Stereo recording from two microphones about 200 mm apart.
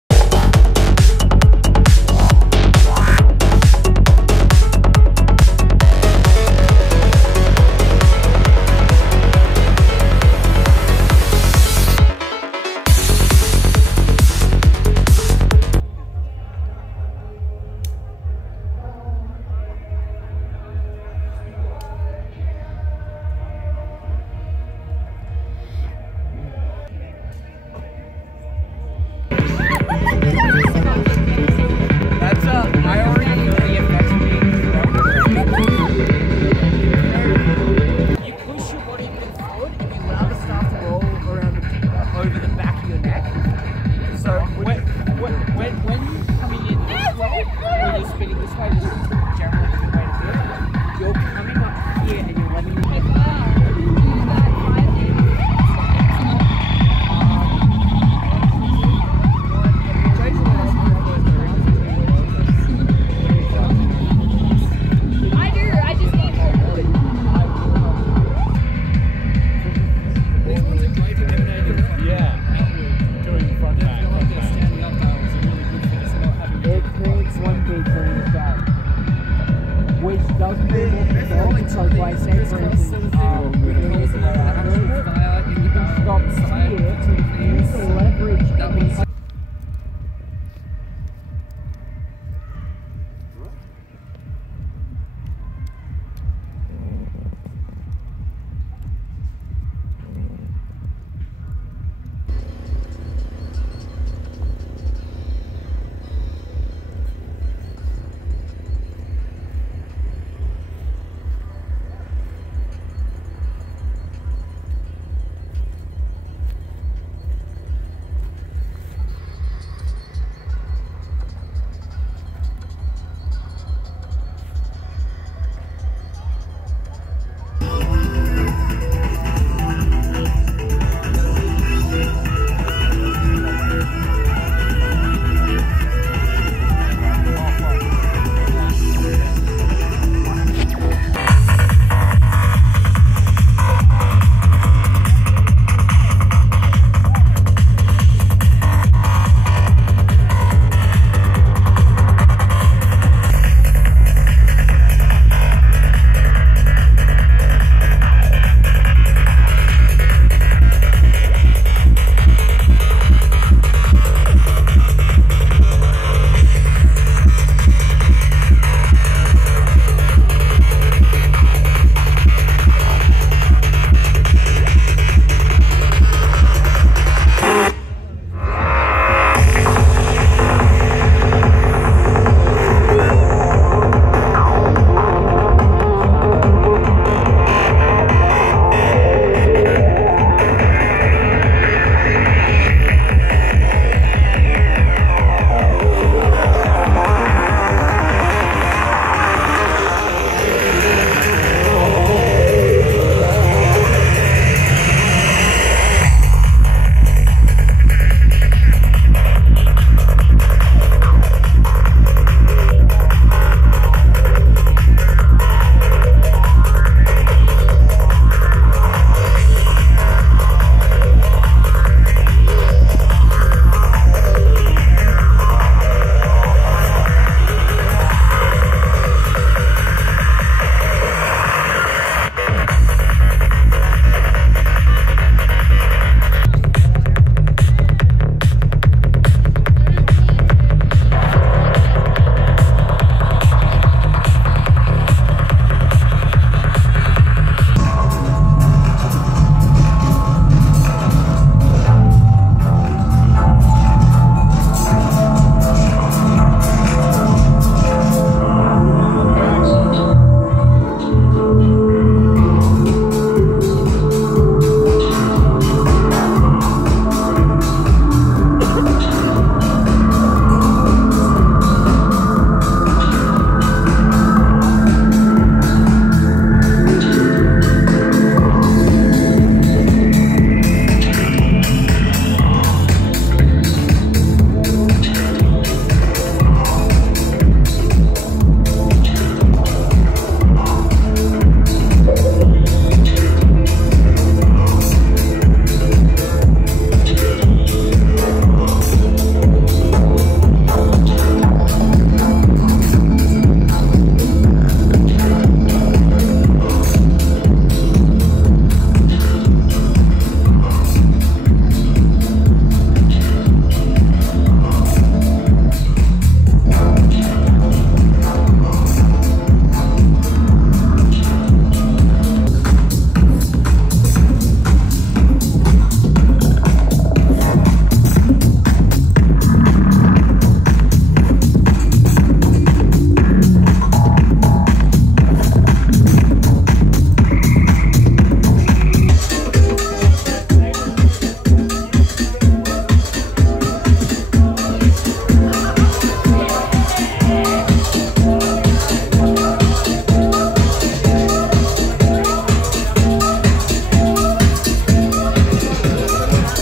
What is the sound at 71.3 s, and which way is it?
Music, 40° left (ahead or behind).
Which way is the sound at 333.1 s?
40° left (ahead or behind).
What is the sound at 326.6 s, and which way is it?
Music, 30° left (ahead or behind).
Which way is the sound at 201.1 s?
45° right (ahead or behind).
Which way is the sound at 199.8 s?
20° right (ahead or behind).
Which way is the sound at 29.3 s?
20° left (ahead or behind).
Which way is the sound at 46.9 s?
10° left (ahead or behind).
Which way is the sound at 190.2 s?
50° right (ahead or behind).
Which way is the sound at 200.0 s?
35° right (ahead or behind).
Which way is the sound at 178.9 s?
10° right (ahead or behind).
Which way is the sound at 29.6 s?
Centre (ahead or behind).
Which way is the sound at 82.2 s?
45° left (ahead or behind).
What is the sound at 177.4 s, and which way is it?
Music, 10° right (ahead or behind).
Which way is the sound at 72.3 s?
30° left (ahead or behind).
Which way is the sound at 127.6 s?
45° right (ahead or behind).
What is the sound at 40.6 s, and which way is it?
Music, 45° right (ahead or behind).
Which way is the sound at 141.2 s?
10° left (ahead or behind).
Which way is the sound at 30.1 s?
20° left (ahead or behind).